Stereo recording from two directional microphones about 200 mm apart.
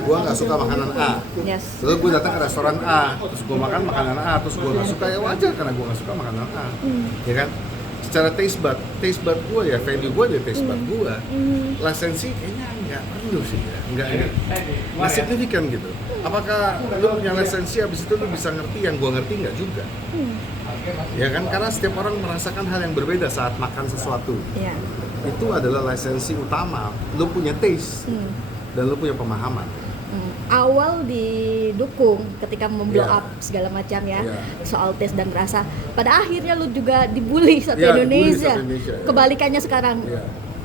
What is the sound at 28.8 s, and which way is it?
Speech, centre (ahead or behind).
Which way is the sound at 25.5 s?
5° left (ahead or behind).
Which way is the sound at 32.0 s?
45° right (ahead or behind).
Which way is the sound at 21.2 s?
5° left (ahead or behind).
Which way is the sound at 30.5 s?
45° right (ahead or behind).